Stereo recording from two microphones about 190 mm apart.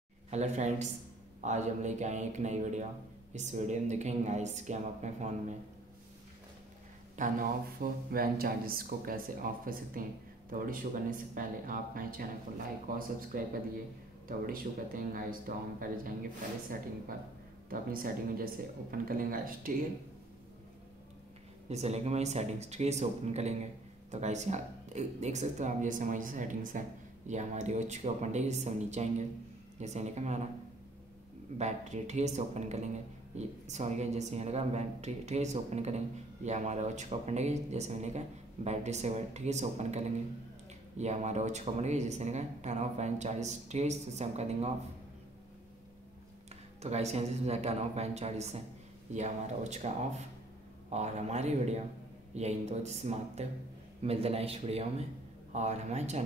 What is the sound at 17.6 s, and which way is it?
Speech, 50° right (ahead or behind).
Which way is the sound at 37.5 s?
35° right (ahead or behind).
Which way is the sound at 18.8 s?
50° right (ahead or behind).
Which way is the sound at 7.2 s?
45° right (ahead or behind).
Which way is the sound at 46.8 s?
35° right (ahead or behind).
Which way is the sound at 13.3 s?
50° right (ahead or behind).